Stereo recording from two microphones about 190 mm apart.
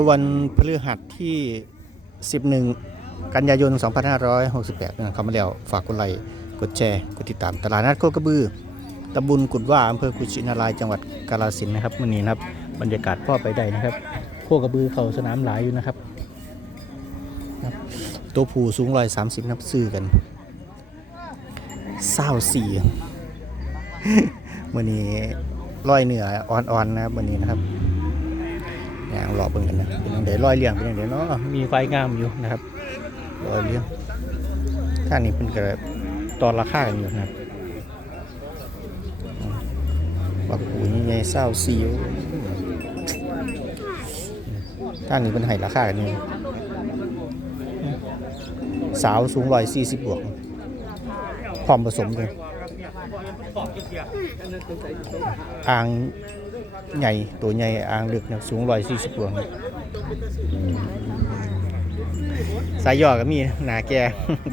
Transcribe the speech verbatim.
วันพฤหัสที่สิบเอ็ดกันยายนสองพันห้าร้อยหกสิบแปดนะครับมาแล้วฝากกดไลค์กดแชร์กดติดตามตลาดนัดโคกระบือตำบลกุดว่าอำเภอกุชินารายจังหวัดกาฬสินธุ์นะครับวันนี้นะครับบรรยากาศพ่อไปได้นะครับโคกระบือเขาสนามหลายอยู่นะครับตัวผู้สูงร้อยสามสิบนับซื้อกันเศร้าสี่วันนี้ร้อยเหนืออ่อนๆนะครับวันนี้นะครับอย่างรอเบิ่งกันนะเป็นยังไงร้อยเลี้ยงเป็นยังไงเนาะมีไฟงามอยู่นะครับร้อยเลี้ยงท่านี้เป็นกระตอนราคากันอยู่นะครับบักหูนี่ไงเศร้าสี่ท่านี้เป็นไห่ราคากันอยู่สาวสูงร้อยสี่สิบบวกพร้อมผสมกันอ่างใหญ่ตัวใหญ่อ่างลึกนะสูงร้อยสี่สิบบวกสายย่อก็มีหนาแก่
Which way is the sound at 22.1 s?
15° right (ahead or behind).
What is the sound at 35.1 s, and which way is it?
Speech, 15° right (ahead or behind).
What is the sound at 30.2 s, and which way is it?
Speech, 25° right (ahead or behind).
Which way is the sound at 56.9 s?
15° right (ahead or behind).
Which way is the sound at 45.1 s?
20° right (ahead or behind).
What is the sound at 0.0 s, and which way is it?
A man's voice, 30° right (ahead or behind).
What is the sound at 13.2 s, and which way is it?
Speech, 20° left (ahead or behind).